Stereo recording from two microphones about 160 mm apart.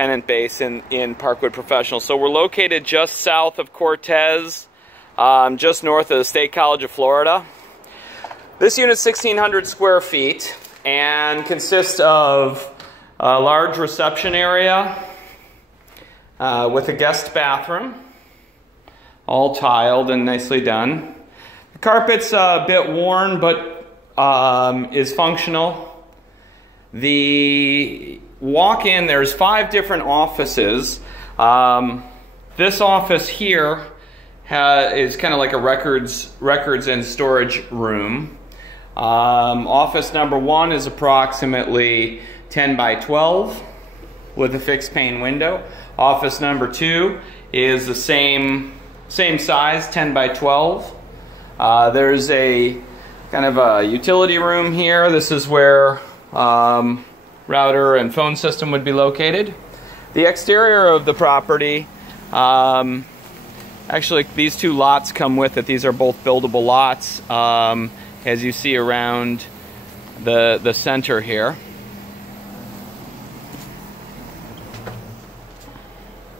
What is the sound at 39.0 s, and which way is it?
Speech, 25° left (ahead or behind).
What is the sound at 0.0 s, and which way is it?
Speech, 15° left (ahead or behind).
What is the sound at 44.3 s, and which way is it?
Speech, 20° left (ahead or behind).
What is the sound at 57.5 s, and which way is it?
Speech, 10° left (ahead or behind).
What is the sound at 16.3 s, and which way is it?
Speech, 20° left (ahead or behind).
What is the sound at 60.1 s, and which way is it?
Speech, 20° left (ahead or behind).